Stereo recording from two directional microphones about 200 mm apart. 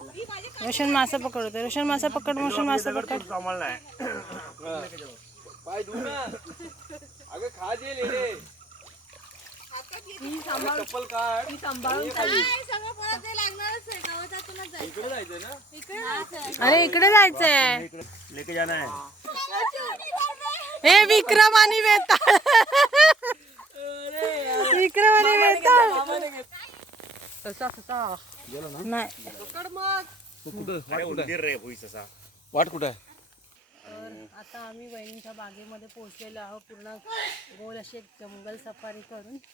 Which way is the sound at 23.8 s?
35° right (ahead or behind).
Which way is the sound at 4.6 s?
Centre (ahead or behind).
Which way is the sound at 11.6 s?
30° left (ahead or behind).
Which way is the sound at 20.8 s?
Centre (ahead or behind).